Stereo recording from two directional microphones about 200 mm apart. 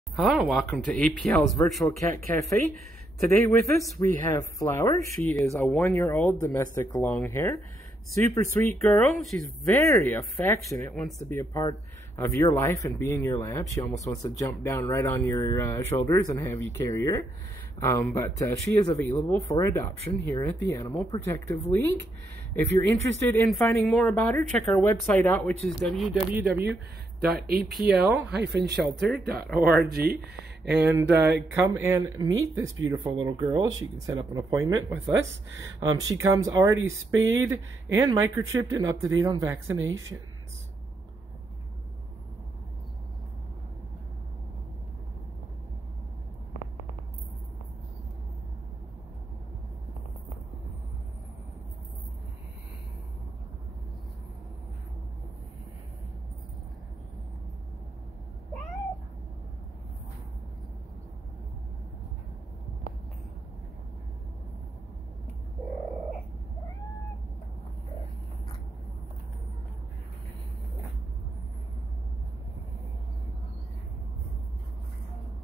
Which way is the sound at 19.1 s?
15° left (ahead or behind).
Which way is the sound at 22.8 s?
15° left (ahead or behind).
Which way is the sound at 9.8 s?
15° left (ahead or behind).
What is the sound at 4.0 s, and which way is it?
Speech, 15° left (ahead or behind).